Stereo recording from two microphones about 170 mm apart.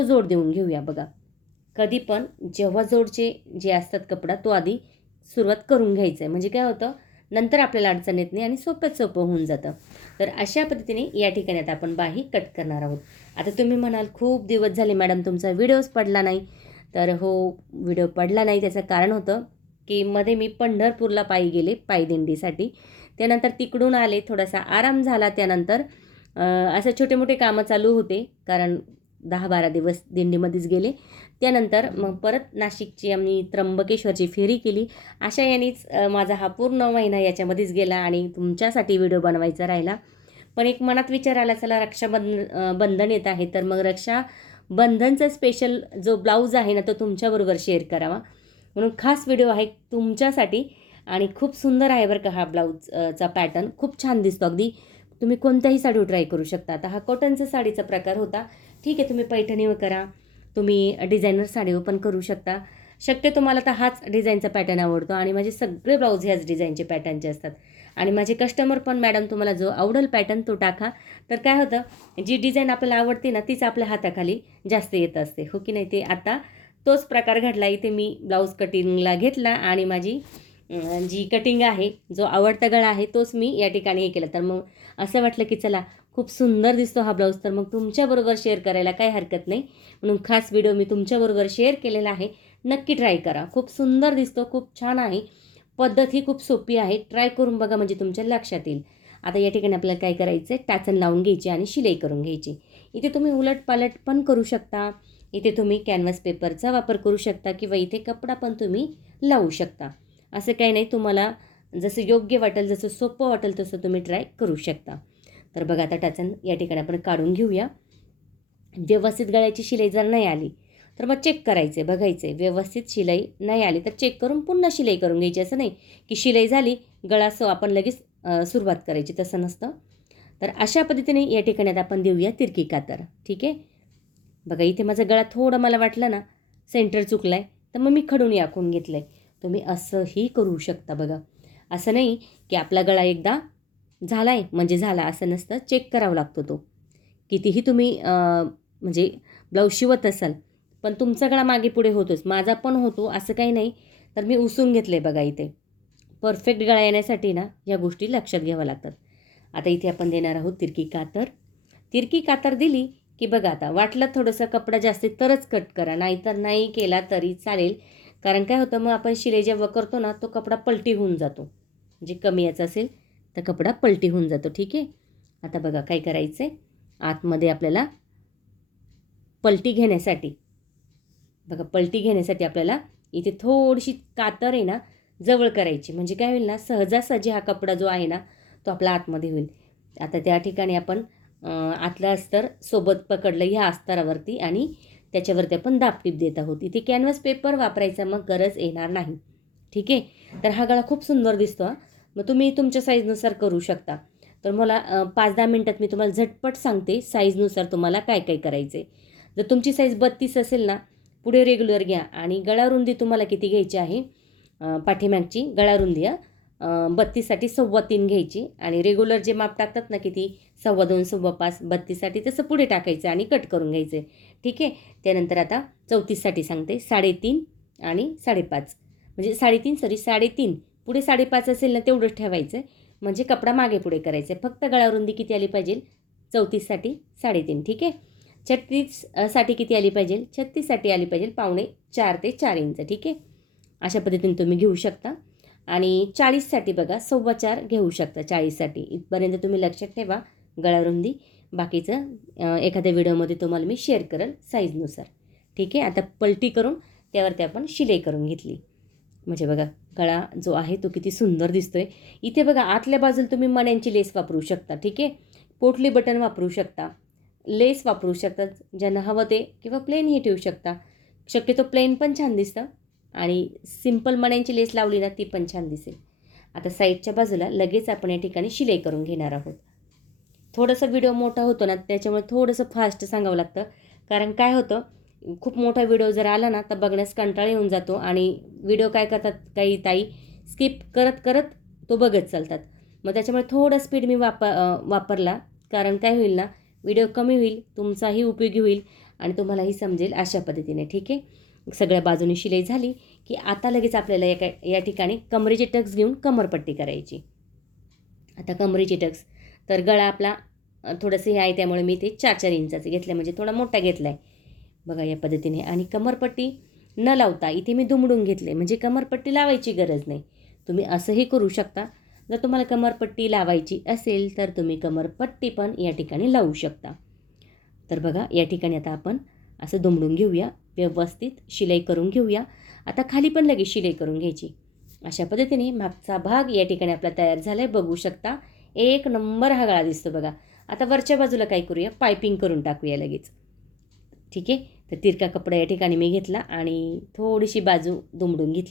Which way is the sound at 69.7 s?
25° left (ahead or behind).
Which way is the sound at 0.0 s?
30° left (ahead or behind).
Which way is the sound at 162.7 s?
35° left (ahead or behind).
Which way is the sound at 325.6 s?
35° left (ahead or behind).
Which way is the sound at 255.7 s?
30° left (ahead or behind).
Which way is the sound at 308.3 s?
40° left (ahead or behind).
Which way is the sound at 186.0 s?
35° left (ahead or behind).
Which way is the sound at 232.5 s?
35° left (ahead or behind).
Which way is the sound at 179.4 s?
25° left (ahead or behind).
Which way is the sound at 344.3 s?
35° left (ahead or behind).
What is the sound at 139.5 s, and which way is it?
A woman's voice, 35° left (ahead or behind).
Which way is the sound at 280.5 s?
40° left (ahead or behind).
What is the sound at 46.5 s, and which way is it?
A woman's voice, 30° left (ahead or behind).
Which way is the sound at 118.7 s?
35° left (ahead or behind).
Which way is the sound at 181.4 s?
40° left (ahead or behind).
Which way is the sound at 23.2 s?
30° left (ahead or behind).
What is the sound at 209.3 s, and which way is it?
Speech, 35° left (ahead or behind).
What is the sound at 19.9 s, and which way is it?
A woman's voice, 35° left (ahead or behind).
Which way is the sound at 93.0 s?
40° left (ahead or behind).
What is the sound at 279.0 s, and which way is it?
A woman's voice, 40° left (ahead or behind).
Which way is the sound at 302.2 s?
30° left (ahead or behind).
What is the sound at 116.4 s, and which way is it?
A woman's voice, 40° left (ahead or behind).